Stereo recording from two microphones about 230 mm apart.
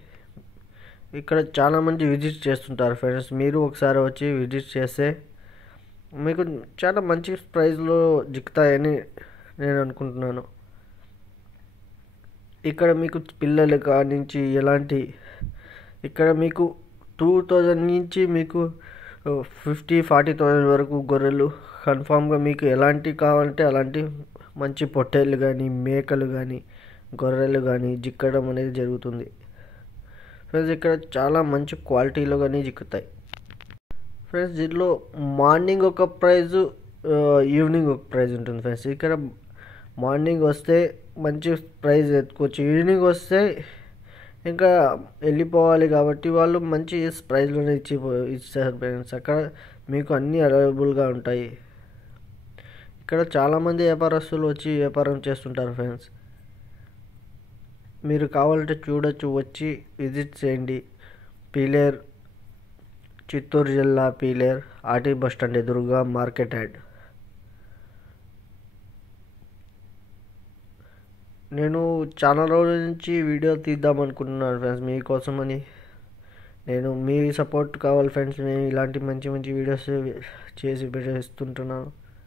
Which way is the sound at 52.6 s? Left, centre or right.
Centre.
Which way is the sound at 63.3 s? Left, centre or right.
Centre.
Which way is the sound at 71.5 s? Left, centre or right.
Centre.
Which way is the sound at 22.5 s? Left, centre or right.
Centre.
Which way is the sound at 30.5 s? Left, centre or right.
Centre.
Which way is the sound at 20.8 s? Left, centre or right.
Centre.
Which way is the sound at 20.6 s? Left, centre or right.
Centre.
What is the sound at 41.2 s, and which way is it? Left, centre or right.
Speech, centre.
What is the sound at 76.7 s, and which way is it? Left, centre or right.
Speech, centre.